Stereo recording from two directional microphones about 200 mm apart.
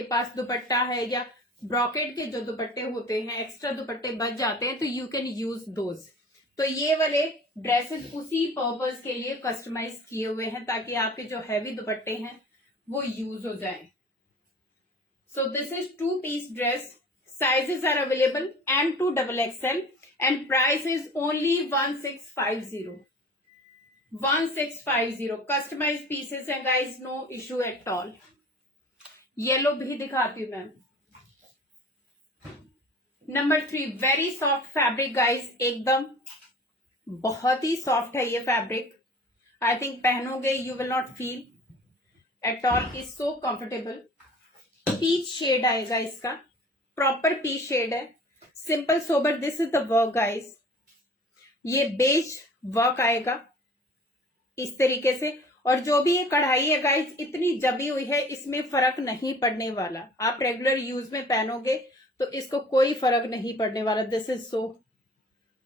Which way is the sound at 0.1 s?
20° left (ahead or behind).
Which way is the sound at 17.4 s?
10° left (ahead or behind).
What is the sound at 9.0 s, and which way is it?
Speech, 10° left (ahead or behind).